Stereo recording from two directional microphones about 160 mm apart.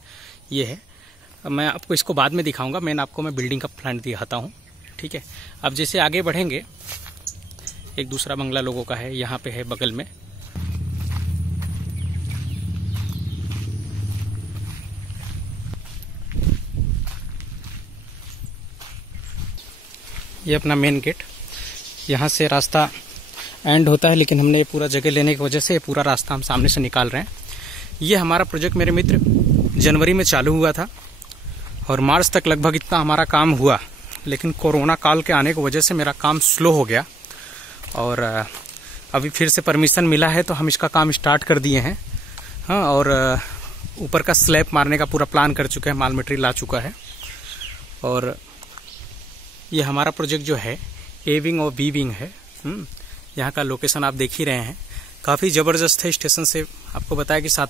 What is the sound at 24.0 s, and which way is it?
Speech, 50° left (ahead or behind).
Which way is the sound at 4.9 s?
10° left (ahead or behind).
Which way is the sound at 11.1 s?
15° right (ahead or behind).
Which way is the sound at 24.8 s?
35° left (ahead or behind).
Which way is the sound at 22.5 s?
15° left (ahead or behind).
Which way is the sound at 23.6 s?
35° left (ahead or behind).